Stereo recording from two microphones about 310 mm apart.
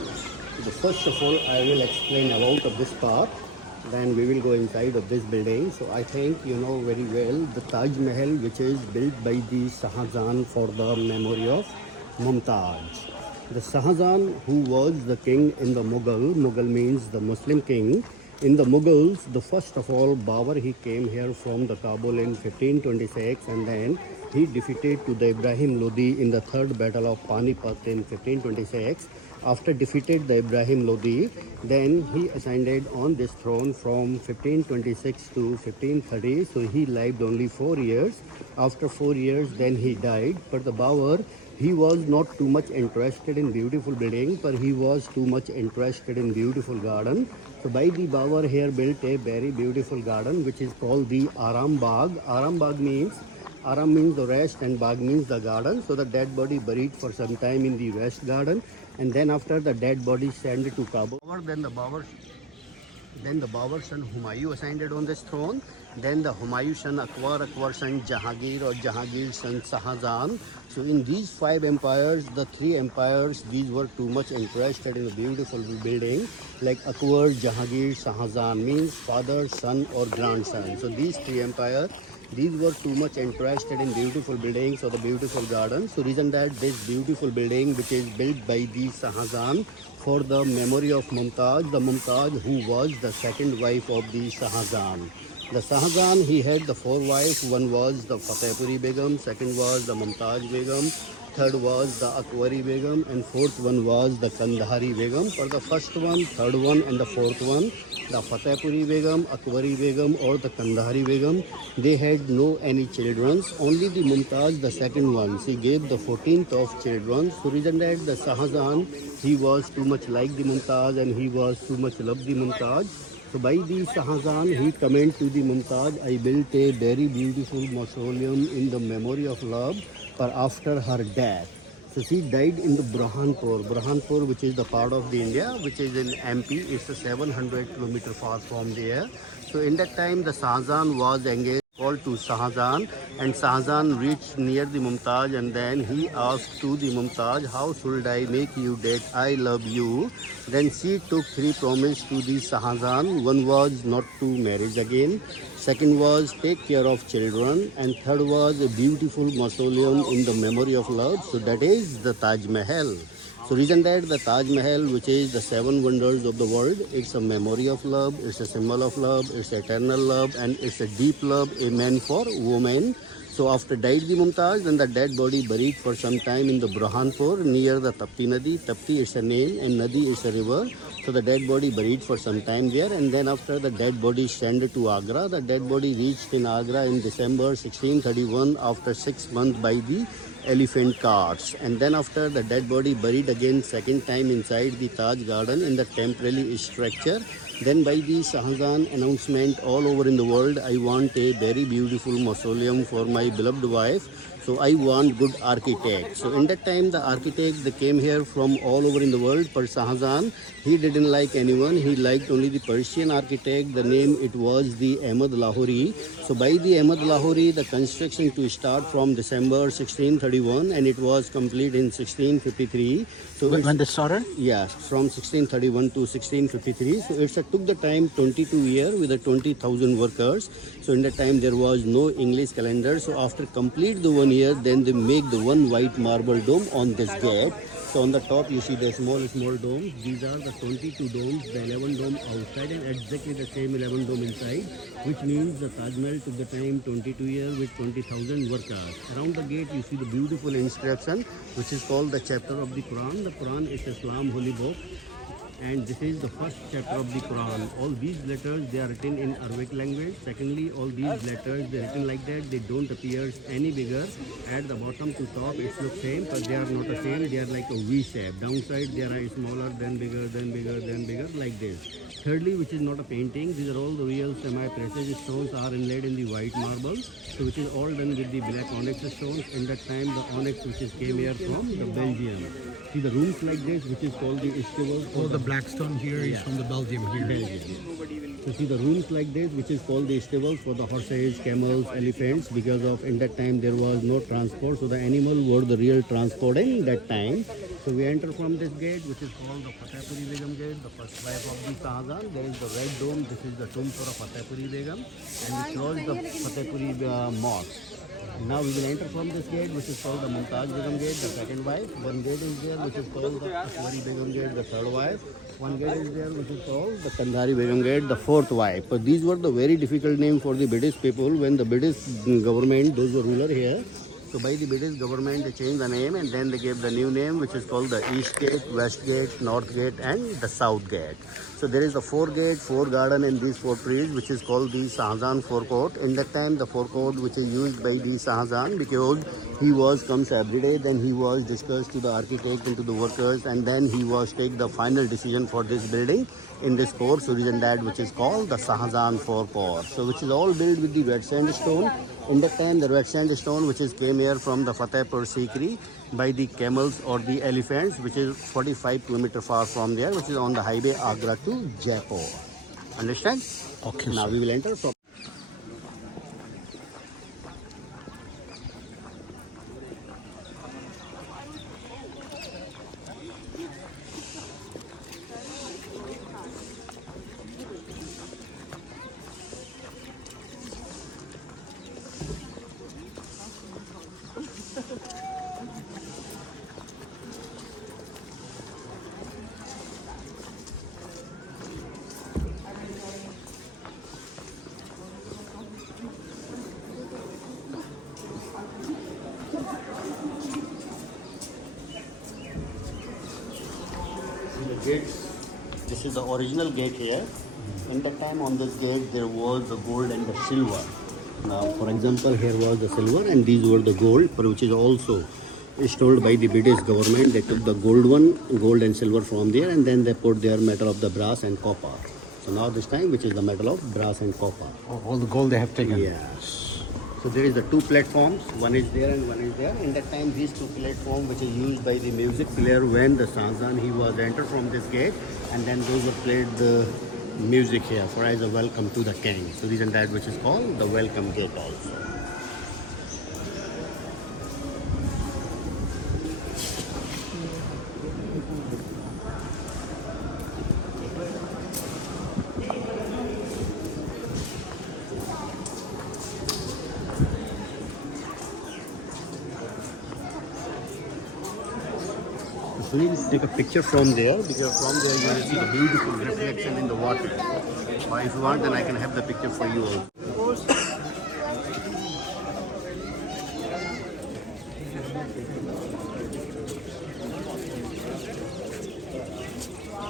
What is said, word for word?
First of all, I will explain about of this part. Then we will go inside of this building. So I think you know very well the Taj Mahal, which is built by the Shah Jahan for the memory of Mumtaz. The Shah Jahan, who was the king in the Mughal, Mughal means the Muslim king. In the Mughals, the first of all, Babur, he came here from the Kabul in fifteen twenty-six, and then he defeated to the Ibrahim Lodi in the third battle of Panipat in fifteen twenty-six. After defeated the Ibrahim Lodi, then he ascended on this throne from fifteen twenty-six to fifteen thirty. So he lived only four years. After four years, then he died. But the Babur, he was not too much interested in beautiful building, but he was too much interested in beautiful garden. So by the Babur here built a very beautiful garden, which is called the Aram Bagh. Aram Bagh means, Aram means the rest and Bagh means the garden. So the dead body buried for some time in the rest garden, and then after the dead body sent to Kabul. Then the Babur, then the Babur son Humayun ascended on this throne. Then the Humayun son Akbar, Akbar son Jahangir, or Jahangir son Shah Jahan. So in these five empires, the three empires, these were too much interested in a beautiful building. Like Akbar, Jahangir, Shah Jahan means father, son or grandson. So these three empires, these were too much interested in beautiful buildings or the beautiful gardens. So reason that this beautiful building, which is built by the Shah Jahan for the memory of Mumtaz, the Mumtaz who was the second wife of the Shah Jahan. The Shah Jahan, he had the four wives. One was the Fatehpuri Begum, second was the Mumtaz Begum, third was the Akbari Begum, and fourth one was the Kandahari Begum. For the first one, third one and the fourth one, the Fatehpuri Begum, Akbari Begum or the Kandahari Begum, they had no any children. Only the Mumtaz, the second one, she gave the fourteenth of children. So reason that the Shah Jahan, he was too much like the Mumtaz and he was too much loved the Mumtaz. So by the Shah Jahan, he commented to the Mumtaz, I built a very beautiful mausoleum in the memory of love, but after her death. So she died in the Burhanpur, Burhanpur, which is the part of the India, which is in M P. It's a seven hundred kilometer far from there. So in that time, the Shah Jahan was engaged, called to Shah Jahan, and Shah Jahan reached near the Mumtaz, and then he asked to the Mumtaz, how should I make you that I love you? Then she took three promises to the Shah Jahan. One was not to marry again, second was take care of children, and third was a beautiful mausoleum in the memory of love. So that is the Taj Mahal. So reason that the Taj Mahal, which is the seven wonders of the world, it's a memory of love, it's a symbol of love, it's eternal love, and it's a deep love, a man for woman. So after died the Mumtaz, then the dead body buried for some time in the Burhanpur near the Tapti Nadi. Tapti is a name and Nadi is a river. So the dead body buried for some time there, and then after the dead body sent to Agra. The dead body reached in Agra in December sixteen thirty-one after six months by the elephant carts. And then after the dead body buried again second time inside the Taj garden in the temporary structure. Then by the Shah Jahan announcement all over in the world, I want a very beautiful mausoleum for my beloved wife. So I want good architect. So in that time, the architects, they came here from all over in the world. But Shah Jahan, he didn't like anyone. He liked only the Persian architect. The name, it was the Ahmad Lahori. So by the Ahmad Lahori, the construction to start from December sixteen thirty-one, and it was complete in sixteen fifty-three. So when, when they started? Yes, from sixteen thirty-one to sixteen fifty-three. So it took the time twenty-two years with the twenty thousand workers. So in that time, there was no English calendar. So after complete the one year, then they make the one white marble dome on this gate. So on the top you see the small small domes. These are the twenty-two domes, the eleven dome outside and exactly the same eleven dome inside, which means the Taj Mahal took the time twenty-two years with twenty thousand workers. Around the gate you see the beautiful inscription which is called the chapter of the Quran. The Quran is Islam holy book. And this is the first chapter of the Quran. All these letters, they are written in Arabic language. Secondly, all these letters, they are written like that. They don't appear any bigger. At the bottom to top, it looks same, but they are not the same. They are like a V shape. Downside, they are smaller, then bigger, then bigger, then bigger, like this. Thirdly, which is not a painting, these are all the real semi-precious stones are inlaid in the white marble, so which is all done with the black onyx stones. In that time, the onyx which is came here from the Belgium. See the rooms like this, which is called the Ishtival. Oh, the black stone here is yeah. from the Belgium here. Belgium. So see the rooms like this, which is called the Ishtival for the horses, camels, elephants, because of in that time there was no transport, so the animal were the real transport in that time. So we enter from this gate, which is called the Fatehpuri Begum gate, the first wife of the Shahjahan. There is the red dome. This is the tomb for a Fatehpuri Begum, and we close the Fatehpuri uh, mosque. Now we will enter from this gate, which is called the Mumtaz Begum gate, the second wife. One gate is there, which is called the Akbari Begum gate, the third wife. One gate is there, which is called the Kandhari Begum gate, the fourth wife. But these were the very difficult names for the British people when the British government, those were ruler here. So by the British government, they changed the name and then they gave the new name, which is called the East Gate, West Gate, North Gate, and the South Gate. So there is the four gate, four garden and these four trees, which is called the Shahjahan forecourt. In that time, the forecourt which is used by the Shahjahan, because he was comes every day, then he was discussed to the architect and to the workers, and then he was take the final decision for this building in this court. So reason that which is called the Shahjahan forecourt. So which is all built with the red sandstone. In that time, the red sandstone which is came here from the Fatehpur Sikri by the camels or the elephants, which is forty-five kilometers far from there, which is on the highway Agra to Jaipur. Understand? Okay. Now sir. We will enter from. Gates. This is the original gate here. In that time on this gate there was the gold and the silver. Now for example here was the silver and these were the gold, which is also installed by the British government. They took the gold one, gold and silver from there, and then they put their metal of the brass and copper. So now this time which is the metal of brass and copper. All the gold they have taken. Yes. So there is the two platforms, one is there and one is there. In that time, these two platforms, which is used by the music player when the Shahjahan he was entered from this gate, and then those were played the music here for as a welcome to the king. So reason that which is called the welcome gate also. Please take a picture from there, because from there you will see the beautiful reflection in the water. But if you want, then I can have the picture for you also.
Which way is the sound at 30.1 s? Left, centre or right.
Right.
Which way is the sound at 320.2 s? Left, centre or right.
Centre.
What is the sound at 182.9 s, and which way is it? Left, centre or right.
Speech, centre.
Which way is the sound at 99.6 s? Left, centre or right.
Right.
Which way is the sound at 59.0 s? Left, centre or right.
Right.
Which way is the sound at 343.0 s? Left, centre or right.
Centre.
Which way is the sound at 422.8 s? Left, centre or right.
Right.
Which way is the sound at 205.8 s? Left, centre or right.
Centre.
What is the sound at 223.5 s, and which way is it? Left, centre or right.
Speech, centre.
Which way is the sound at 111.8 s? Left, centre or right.
Centre.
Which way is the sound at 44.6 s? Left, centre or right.
Right.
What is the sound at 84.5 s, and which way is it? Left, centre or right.
Speech, centre.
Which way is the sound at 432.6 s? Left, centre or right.
Left.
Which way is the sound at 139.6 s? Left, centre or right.
Centre.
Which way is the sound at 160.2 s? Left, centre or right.
Centre.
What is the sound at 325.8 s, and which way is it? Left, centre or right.
Speech, centre.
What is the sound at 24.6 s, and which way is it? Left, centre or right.
Speech, right.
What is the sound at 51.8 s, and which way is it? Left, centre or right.
Speech, right.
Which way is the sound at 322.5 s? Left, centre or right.
Centre.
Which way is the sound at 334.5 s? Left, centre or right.
Centre.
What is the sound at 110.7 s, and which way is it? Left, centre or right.
Speech, right.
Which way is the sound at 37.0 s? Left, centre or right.
Right.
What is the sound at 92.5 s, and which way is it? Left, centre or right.
Speech, right.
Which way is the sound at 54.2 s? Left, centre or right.
Right.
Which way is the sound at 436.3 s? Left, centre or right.
Left.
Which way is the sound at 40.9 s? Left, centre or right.
Right.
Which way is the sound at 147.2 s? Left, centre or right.
Centre.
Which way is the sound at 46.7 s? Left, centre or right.
Right.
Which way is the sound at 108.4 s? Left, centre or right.
Right.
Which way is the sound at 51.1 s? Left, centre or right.
Right.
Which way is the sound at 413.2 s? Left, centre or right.
Right.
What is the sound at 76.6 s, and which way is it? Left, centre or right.
Speech, right.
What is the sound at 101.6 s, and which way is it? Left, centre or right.
Speech, right.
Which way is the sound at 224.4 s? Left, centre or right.
Right.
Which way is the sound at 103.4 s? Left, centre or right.
Right.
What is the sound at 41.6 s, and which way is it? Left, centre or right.
Speech, right.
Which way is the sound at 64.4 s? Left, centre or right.
Centre.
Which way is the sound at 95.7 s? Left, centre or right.
Right.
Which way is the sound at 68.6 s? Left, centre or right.
Centre.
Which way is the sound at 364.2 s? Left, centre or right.
Centre.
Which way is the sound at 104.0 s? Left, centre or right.
Right.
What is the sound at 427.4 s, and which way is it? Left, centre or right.
Speech, left.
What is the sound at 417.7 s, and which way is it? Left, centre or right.
Speech, right.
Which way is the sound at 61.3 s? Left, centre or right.
Right.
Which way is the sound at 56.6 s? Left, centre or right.
Right.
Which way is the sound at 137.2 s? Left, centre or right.
Centre.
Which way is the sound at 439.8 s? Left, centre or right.
Left.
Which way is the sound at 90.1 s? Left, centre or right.
Right.